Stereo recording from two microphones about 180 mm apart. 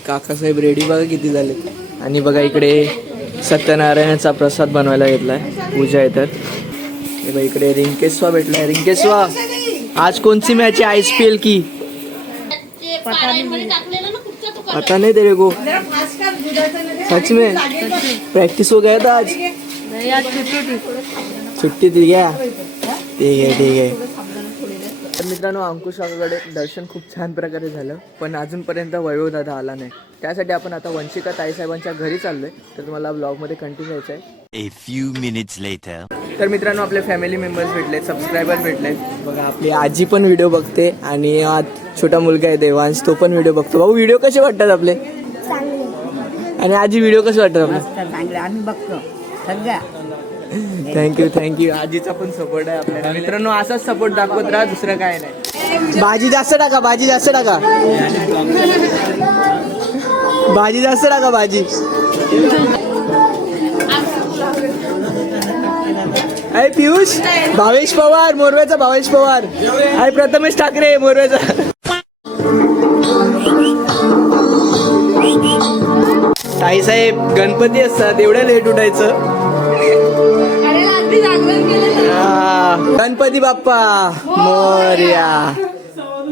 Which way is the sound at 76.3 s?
Centre (ahead or behind).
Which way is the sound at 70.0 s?
10° right (ahead or behind).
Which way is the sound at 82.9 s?
20° right (ahead or behind).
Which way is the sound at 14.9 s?
20° right (ahead or behind).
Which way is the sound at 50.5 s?
10° right (ahead or behind).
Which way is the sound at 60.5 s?
20° right (ahead or behind).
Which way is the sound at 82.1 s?
Centre (ahead or behind).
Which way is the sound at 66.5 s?
15° right (ahead or behind).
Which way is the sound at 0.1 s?
10° right (ahead or behind).